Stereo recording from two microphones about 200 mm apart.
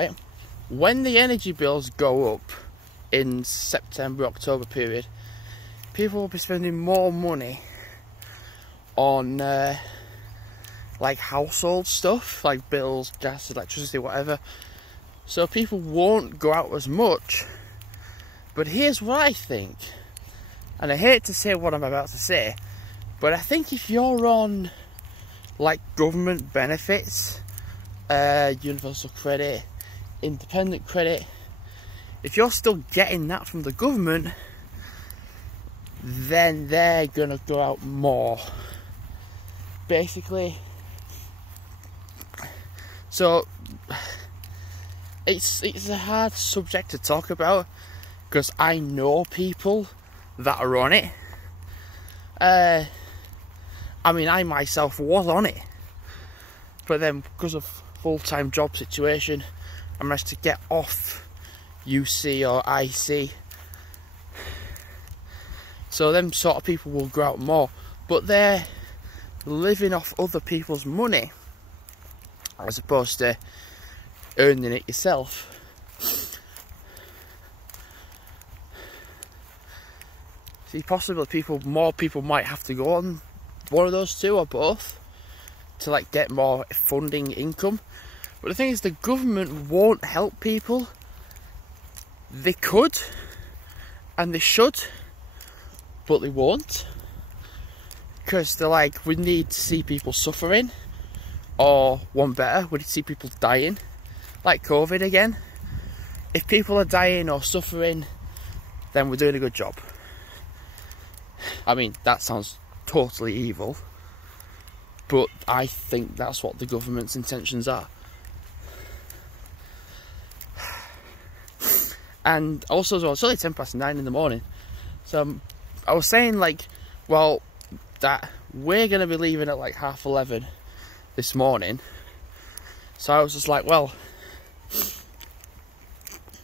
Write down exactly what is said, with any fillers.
when the energy bills go up in September, October period, people will be spending more money on uh, like household stuff, like bills, gas, electricity, whatever. So people won't go out as much. But here's what I think, and I hate to say what I'm about to say, but I think if you're on like government benefits, uh, universal credit, independent credit, if you're still getting that from the government, then they're gonna go out more. Basically, so it's it's a hard subject to talk about because I know people that are on it. Uh, I mean, I myself was on it, but then because of full-time job situation, I managed to get off U C or I C. So them sort of people will go out more, but they're living off other people's money as opposed to earning it yourself. See, possibly people, more people might have to go on one of those two or both to like get more funding income. But the thing is, the government won't help people. They could, and they should, but they won't. Because they're like, we need to see people suffering, or one better, we need to see people dying. Like COVID again. If people are dying or suffering, then we're doing a good job. I mean, that sounds totally evil, but I think that's what the government's intentions are. And also as well, it's only ten past nine in the morning. So um, I was saying like, well, that we're going to be leaving at like half eleven this morning. So I was just like, well,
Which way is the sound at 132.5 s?
20° left (ahead or behind).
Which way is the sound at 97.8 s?
20° left (ahead or behind).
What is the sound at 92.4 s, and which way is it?
Speech, 10° left (ahead or behind).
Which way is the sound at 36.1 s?
15° left (ahead or behind).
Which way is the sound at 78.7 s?
20° left (ahead or behind).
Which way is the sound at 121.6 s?
15° left (ahead or behind).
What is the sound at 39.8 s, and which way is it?
Speech, 30° left (ahead or behind).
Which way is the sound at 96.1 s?
25° left (ahead or behind).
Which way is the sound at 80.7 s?
15° left (ahead or behind).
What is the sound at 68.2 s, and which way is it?
Speech, 20° left (ahead or behind).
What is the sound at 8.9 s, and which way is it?
Speech, 20° left (ahead or behind).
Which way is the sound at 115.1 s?
20° left (ahead or behind).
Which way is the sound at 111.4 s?
25° left (ahead or behind).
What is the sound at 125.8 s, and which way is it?
Speech, 15° left (ahead or behind).